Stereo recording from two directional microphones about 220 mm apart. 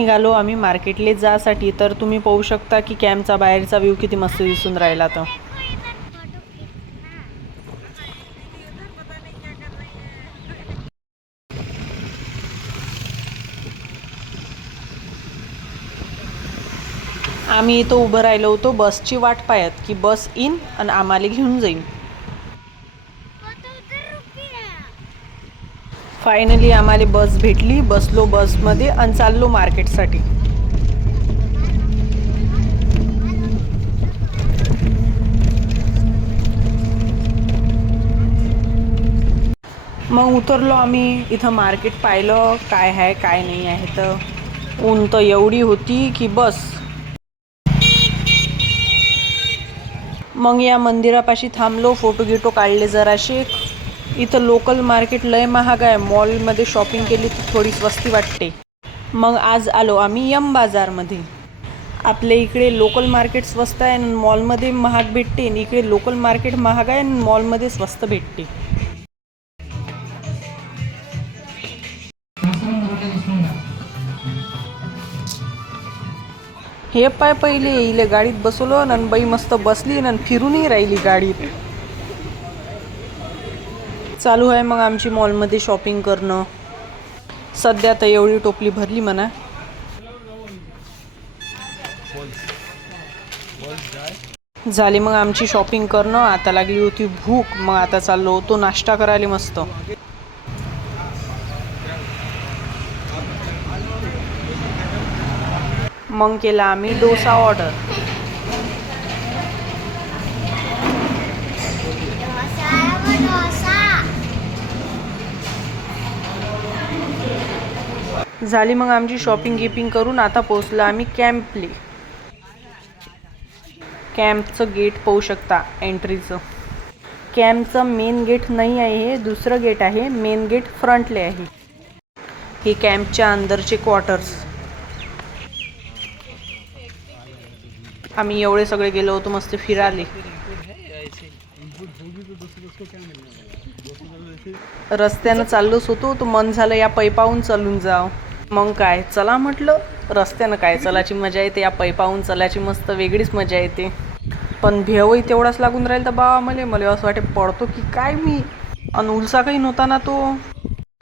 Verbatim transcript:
निघालो आम्ही मार्केटले जासाठी. तर तुम्ही पाहू शकता की कॅम्पचा बाहेरचा व्ह्यू किती मस्त दिसून राहिला. तर आम्ही इथं उभं राहिलो होतो बसची वाट पाहत की बस येईन आणि आम्हाला घेऊन जाईन. फायनली आम्हाला बस भेटली. बसलो बसमध्ये आणि चाललो मार्केटसाठी. मग उतरलो आम्ही. इथं मार्केट पाहिलं काय आहे काय नाही आहे. तर ऊन तर एवढी होती की बस. मग या मंदिरापाशी थांबलो, फोटो गिटो काढले जराशे. इथं लोकल मार्केट लय महाग आहे. मॉलमध्ये शॉपिंग केली तर थोडी स्वस्ती वाटते. मग आज आलो आम्ही एम बाजारमध्ये. आपल्या इकडे लोकल मार्केट स्वस्त आहे आणि मॉलमध्ये महाग भेटते. इकडे लोकल मार्केट महाग आहे आणि मॉलमध्ये स्वस्त भेटते. हे पाय पहिले इले गाडीत बसवलो आणि बाई मस्त बसली आणि फिरूनही राहिली गाडीत. चालू आहे मग आमची मॉलमध्ये शॉपिंग करणं. सध्या तर एवढी टोपली भरली म्हणा. झाली मग आमची शॉपिंग करणं. आता लागली होती भूक. मग आता चाललो होतो नाश्ता करायला मस्त. मग केला आम्ही डोसा ऑर्डर. झाली मग आमची शॉपिंग गिपिंग करून आता पोहोचलो आम्ही कॅम्पले. कॅम्पचं गेट पाहू शकता एंट्रीचं. कॅम्पचं मेन गेट नाही आहे, हे दुसरं गेट आहे. मेन गेट फ्रंटले आहे. हे कॅम्पच्या अंदरचे क्वार्टर्स. आम्ही एवढे सगळे गेलो होतो मस्त फिराले. रस्त्यानं चाललोच होतो तो मन झालं या पैपाहून चालून जाव. मग काय चला म्हटलं. रस्त्यानं काय चलाची मजा येते, या पैपाहून चलाची मस्त वेगळीच मजा येते. पण भेवही तेवढाच लागून राहील तर बाबा मला मला असं वाटे पडतो की काय मी. आणि उलसा काही नव्हता ना तो.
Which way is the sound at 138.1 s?
5° right (ahead or behind).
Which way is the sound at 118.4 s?
10° right (ahead or behind).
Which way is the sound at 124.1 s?
5° right (ahead or behind).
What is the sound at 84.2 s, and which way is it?
Speech, 20° right (ahead or behind).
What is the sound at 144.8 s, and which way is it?
A woman's voice, 5° right (ahead or behind).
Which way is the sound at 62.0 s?
35° right (ahead or behind).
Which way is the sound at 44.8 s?
25° right (ahead or behind).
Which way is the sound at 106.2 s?
5° right (ahead or behind).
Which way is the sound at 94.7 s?
20° right (ahead or behind).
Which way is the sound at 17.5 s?
25° right (ahead or behind).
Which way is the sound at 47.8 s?
65° left (ahead or behind).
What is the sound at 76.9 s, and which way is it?
Speech, 20° right (ahead or behind).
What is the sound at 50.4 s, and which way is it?
Speech, 30° right (ahead or behind).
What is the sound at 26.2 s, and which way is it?
Speech, 35° right (ahead or behind).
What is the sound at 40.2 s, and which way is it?
Speech, 40° right (ahead or behind).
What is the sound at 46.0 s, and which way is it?
Speech, 25° right (ahead or behind).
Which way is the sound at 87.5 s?
20° right (ahead or behind).